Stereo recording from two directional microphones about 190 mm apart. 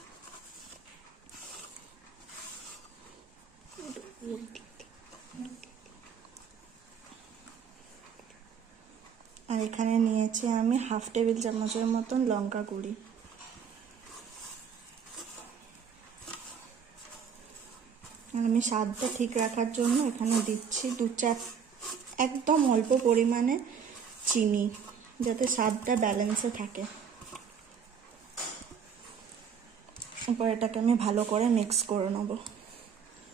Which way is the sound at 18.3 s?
40° right (ahead or behind).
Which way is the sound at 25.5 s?
45° right (ahead or behind).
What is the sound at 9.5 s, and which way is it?
Speech, 40° right (ahead or behind).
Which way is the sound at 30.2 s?
30° right (ahead or behind).